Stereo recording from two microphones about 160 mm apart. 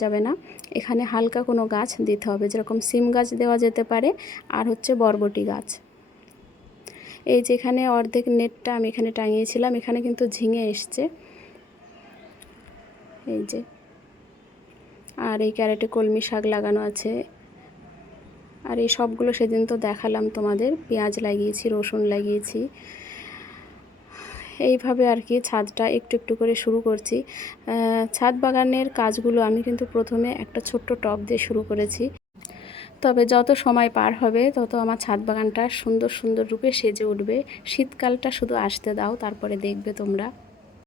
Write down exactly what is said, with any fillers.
যাবে না। এখানে হালকা কোনো গাছ দিতে হবে, যেরকম সিম গাছ দেওয়া যেতে পারে আর হচ্ছে বরবটি গাছ। এই যেখানে অর্ধেক নেটটা আমি এখানে টাঙিয়েছিলাম, এখানে কিন্তু ঝিঙে এসছে, এই যে। আর এই ক্যারেটে কলমি শাক লাগানো আছে। আর এই সবগুলো সেদিন তো দেখালাম তোমাদের, পেঁয়াজ লাগিয়েছি, রসুন লাগিয়েছি। এইভাবে আর কি ছাদটা একটু একটু করে শুরু করছি। ছাদ বাগানের কাজগুলো আমি কিন্তু প্রথমে একটা ছোট্ট টব দিয়ে শুরু করেছি, তবে যত সময় পার হবে তত আমার ছাদ বাগানটা সুন্দর সুন্দর রূপে সেজে উঠবে। শীতকালটা শুধু আসতে দাও, তারপরে দেখবে তোমরা।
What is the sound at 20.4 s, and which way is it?
A woman's voice, 20° left (ahead or behind).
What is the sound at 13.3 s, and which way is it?
Speech, 15° left (ahead or behind).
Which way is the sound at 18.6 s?
15° left (ahead or behind).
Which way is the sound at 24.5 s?
15° left (ahead or behind).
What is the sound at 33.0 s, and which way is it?
A woman's voice, 35° left (ahead or behind).